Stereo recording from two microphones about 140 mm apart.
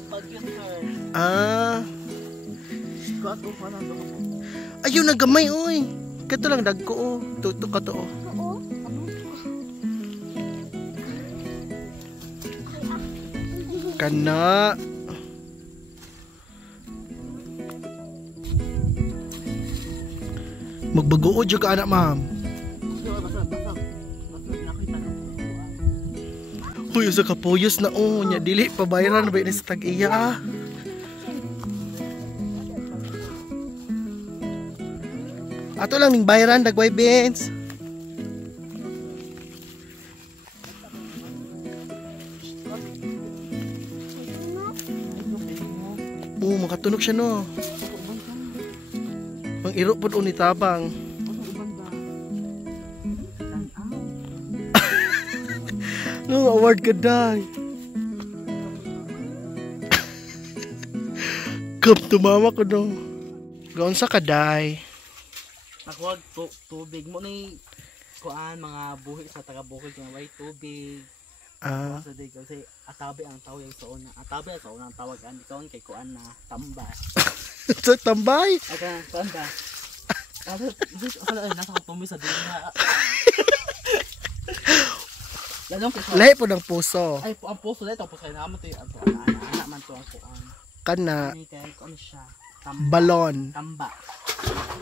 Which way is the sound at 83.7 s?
35° right (ahead or behind).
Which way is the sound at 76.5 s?
15° right (ahead or behind).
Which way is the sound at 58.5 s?
Centre (ahead or behind).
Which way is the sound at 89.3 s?
10° right (ahead or behind).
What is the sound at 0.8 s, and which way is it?
Music, centre (ahead or behind).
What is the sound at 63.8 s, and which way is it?
Speech, 5° right (ahead or behind).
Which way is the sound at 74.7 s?
35° right (ahead or behind).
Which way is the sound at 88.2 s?
40° right (ahead or behind).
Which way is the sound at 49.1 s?
5° left (ahead or behind).